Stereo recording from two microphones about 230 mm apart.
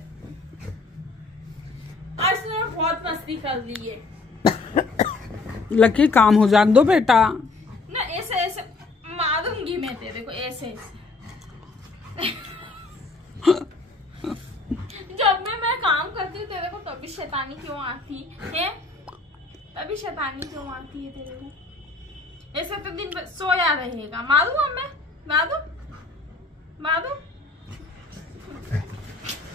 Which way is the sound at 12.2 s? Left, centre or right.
Right.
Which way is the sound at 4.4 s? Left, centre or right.
Left.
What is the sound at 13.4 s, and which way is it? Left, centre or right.
Hiccup, centre.